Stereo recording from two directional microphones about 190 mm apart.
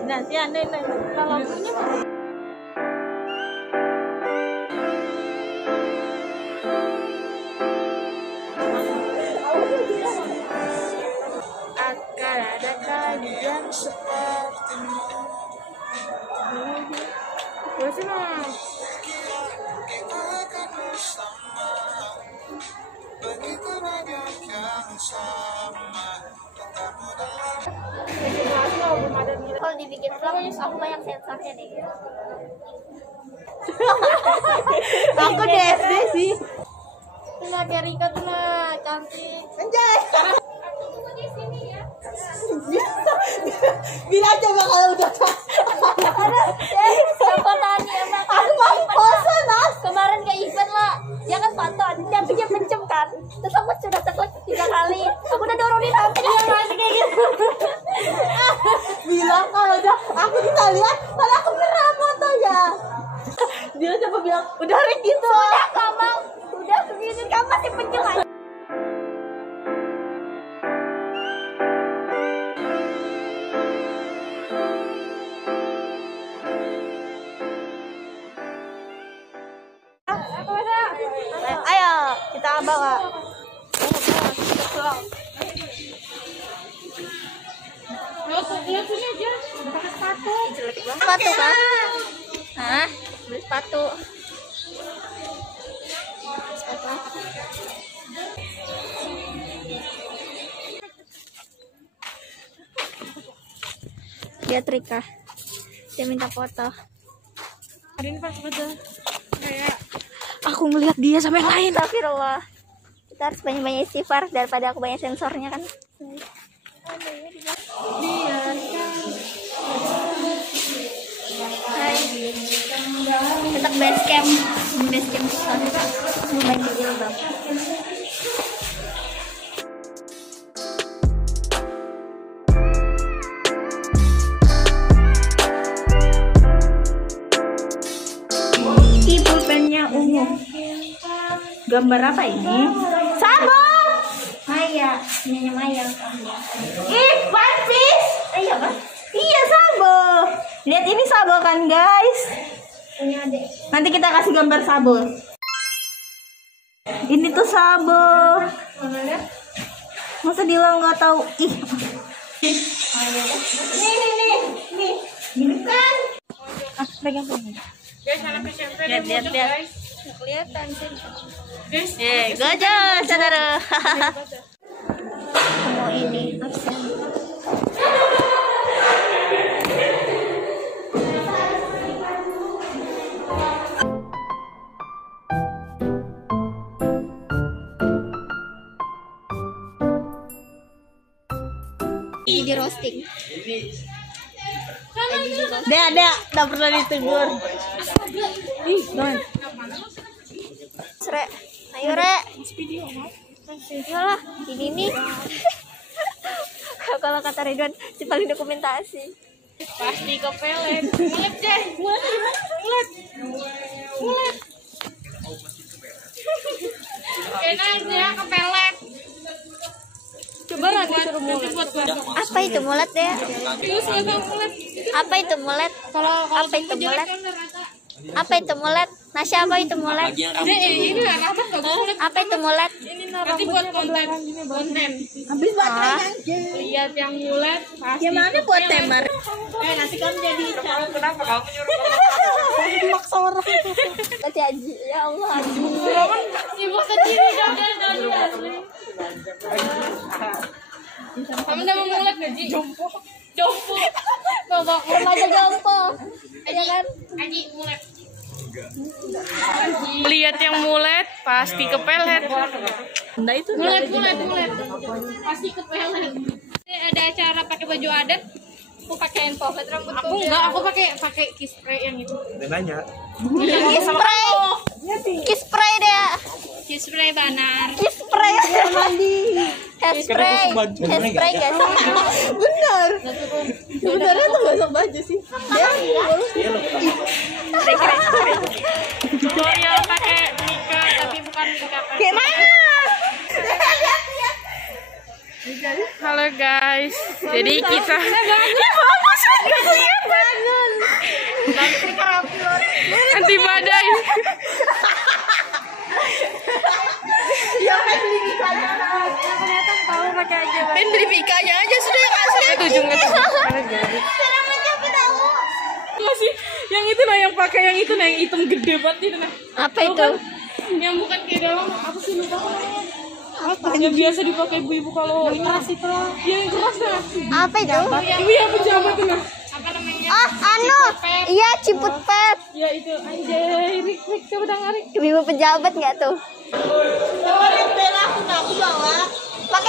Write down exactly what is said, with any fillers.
Nanti aneh kalau punya akan ada kajian seperti ini. Masih mah. Begitu banyak yang sama. Kalau dibikin vlog, aku banyak sensornya deh. Aku D S D sih. Nah, kayak Rika tuh nah, cantik. Anjay. Aku tunggu di sini ya. Bilang coba kalau udah. Eh, siapa tanya emang? Aku mau pose Nas. Kemarin ke event lah. Dia kan pantau, dia pikir pencem kan. Terus aku sudah teklek tiga kali. Aku udah doronin hampir dia masih kayak gitu. Bilang kalau udah aku bisa lihat kalau aku merah fotonya. Dia coba bilang udah Rik gitu. Udah kamu, udah segini kamu masih pencem aja. Ayo kita bawa. Lihat sini aja. Pakai sepatu. Jelek banget. Sepatu kan? Hah? Beli sepatu. Sepatu. Lihat Rika. Dia minta foto. Hari ini pas foto. Kayak aku ngeliat dia sama yang lain. Astagfirullah. Kita harus banyak-banyak istighfar daripada aku banyak sensornya kan. Hai. Tetap base camp. Base camp soalnya main jilbab. Ibu pennya ungu. Gambar apa ini? Sabun. Maya, punyanya Maya. Ih, One Piece. Iya kan? Iya, Sabo. Lihat ini Sabo kan, guys. Punya adek. Nanti kita kasih gambar Sabo. Ini tuh Sabo. Masa Dila nggak tahu? Ih. Nih, nih, nih, nih. Ini kan. Ah, pegang pegang. Guys, anak S M P lihat, lihat, lihat. Kelihatan sih. Guys, gajah, saudara. Kamu ini absen. Ini di roasting. Dek, dek, tak pernah ditegur. Ih, Don. Sre, ayo Rek. Iyalah, ini nih. Kalau kata Ridwan, si paling dokumentasi. Pasti kepelet. Mulet deh, mulet, mulet, mulet. Enak ya kepelet. Coba nanti suruh mulet. Apa itu mulet ya? Apa itu mulet? Kalau apa itu mulet? Apa itu mulet? Nasya, apa itu mulet? Apa itu mulet? Nanti buat konten konten. Habis baterainya. Lihat yang mulet. Gimana buat temer? Eh nanti kamu jadi calon. Kenapa kamu nyuruh maksa orang? Tadi Aji, ya Allah Aji. Sibuk sendiri dong dari asli. Kamu udah mau mulet Aji? Jompo. Jompo. Bapak remaja jompo. Aja kan? Aji mulet. Lihat yang mulet pasti kepelet. Nah itu mulet mulet mulet pasti kepelet. Ini ada acara pakai baju adat. Aku pakai pocket rambut. Aku enggak, aku pakai pakai kiss spray yang itu. Nanya. Kiss spray. Kiss spray deh. Kiss spray banar. Kiss spray mandi. Hair spray. Hair spray guys. Benar. Sebenarnya tuh gosok baju sih. Dia tutorial pakai nikah tapi bukan nikah. Gimana? Halo guys, jadi kita anti badai. Pendripikanya aja sudah yang asli. Ujungnya masih yang itu nah, yang pakai yang itu nah, yang hitam gede banget itu nah. Apa itu? Yang bukan kayak dalam apa sih lupa namanya? Apa yang biasa dipakai ibu-ibu kalau ini keras itu? Yang keras nah. Apa itu? Ibu yang pejabat tuh nah. Apa namanya? Ah, anu. Iya, ciput pet. Ya itu anjay, Rik, Rik coba dengarin. Ibu pejabat enggak tuh? Sorry, bela aku enggak bawa. Pakai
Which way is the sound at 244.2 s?
25° left (ahead or behind).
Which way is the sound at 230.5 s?
50° left (ahead or behind).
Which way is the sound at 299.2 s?
15° left (ahead or behind).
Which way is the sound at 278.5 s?
15° left (ahead or behind).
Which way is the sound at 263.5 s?
40° right (ahead or behind).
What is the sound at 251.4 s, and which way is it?
Speech, 45° right (ahead or behind).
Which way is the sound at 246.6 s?
30° left (ahead or behind).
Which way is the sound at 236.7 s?
45° left (ahead or behind).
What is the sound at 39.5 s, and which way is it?
A child's voice, 40° left (ahead or behind).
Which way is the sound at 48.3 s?
10° left (ahead or behind).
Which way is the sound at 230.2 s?
25° right (ahead or behind).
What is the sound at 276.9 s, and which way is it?
A woman's voice, 40° right (ahead or behind).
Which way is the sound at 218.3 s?
Centre (ahead or behind).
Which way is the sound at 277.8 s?
Centre (ahead or behind).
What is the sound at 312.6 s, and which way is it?
A woman's voice, centre (ahead or behind).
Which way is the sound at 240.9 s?
5° left (ahead or behind).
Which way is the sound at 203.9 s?
Centre (ahead or behind).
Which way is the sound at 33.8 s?
5° left (ahead or behind).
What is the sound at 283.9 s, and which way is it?
Speech, 25° left (ahead or behind).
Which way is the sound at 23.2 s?
35° right (ahead or behind).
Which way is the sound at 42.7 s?
35° left (ahead or behind).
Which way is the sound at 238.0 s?
55° right (ahead or behind).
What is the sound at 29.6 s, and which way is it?
A woman's voice, 5° right (ahead or behind).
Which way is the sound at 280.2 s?
15° left (ahead or behind).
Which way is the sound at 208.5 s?
15° left (ahead or behind).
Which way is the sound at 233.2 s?
45° left (ahead or behind).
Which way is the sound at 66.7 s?
10° left (ahead or behind).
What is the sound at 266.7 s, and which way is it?
Speech, 45° right (ahead or behind).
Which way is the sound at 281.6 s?
30° left (ahead or behind).